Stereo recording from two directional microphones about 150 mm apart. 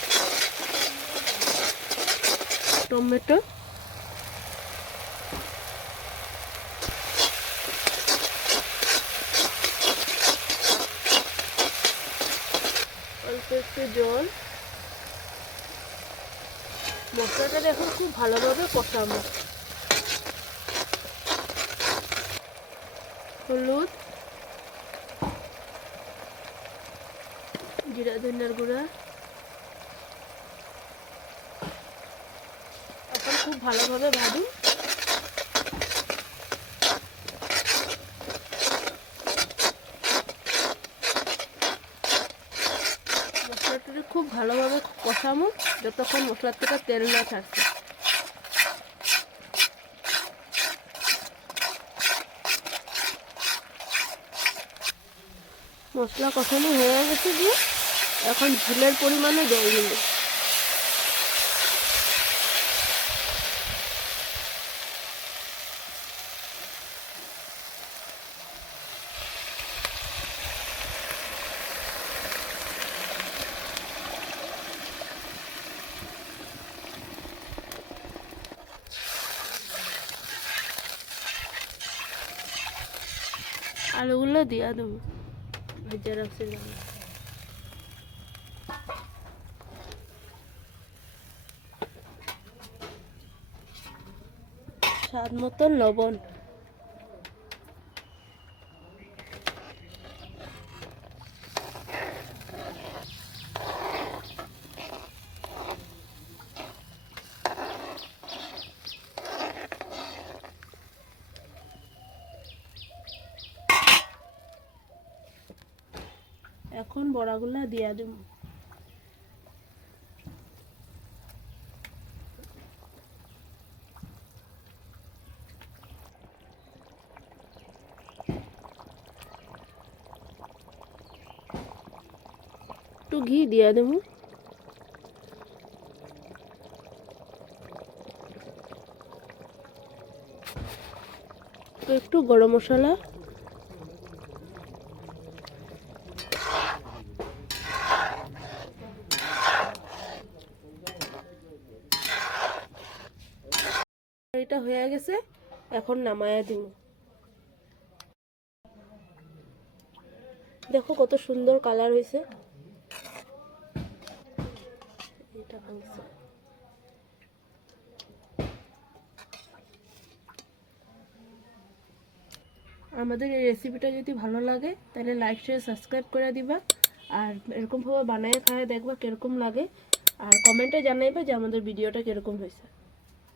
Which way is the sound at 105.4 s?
40° right (ahead or behind).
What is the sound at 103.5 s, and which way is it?
Dog, 25° right (ahead or behind).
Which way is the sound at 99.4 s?
15° right (ahead or behind).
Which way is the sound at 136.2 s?
10° right (ahead or behind).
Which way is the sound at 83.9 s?
90° left.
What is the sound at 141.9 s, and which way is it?
Speech, 50° left (ahead or behind).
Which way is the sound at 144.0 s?
10° right (ahead or behind).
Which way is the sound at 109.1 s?
25° right (ahead or behind).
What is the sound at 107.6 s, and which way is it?
Dog, 10° right (ahead or behind).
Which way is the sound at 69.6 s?
5° left (ahead or behind).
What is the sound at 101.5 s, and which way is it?
Dog, centre (ahead or behind).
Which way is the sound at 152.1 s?
Centre (ahead or behind).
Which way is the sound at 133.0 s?
55° left (ahead or behind).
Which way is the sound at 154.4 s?
90° right.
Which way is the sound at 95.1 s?
45° right (ahead or behind).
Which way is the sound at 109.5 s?
5° right (ahead or behind).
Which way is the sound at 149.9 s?
10° right (ahead or behind).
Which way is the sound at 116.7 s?
55° right (ahead or behind).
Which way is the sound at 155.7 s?
65° right (ahead or behind).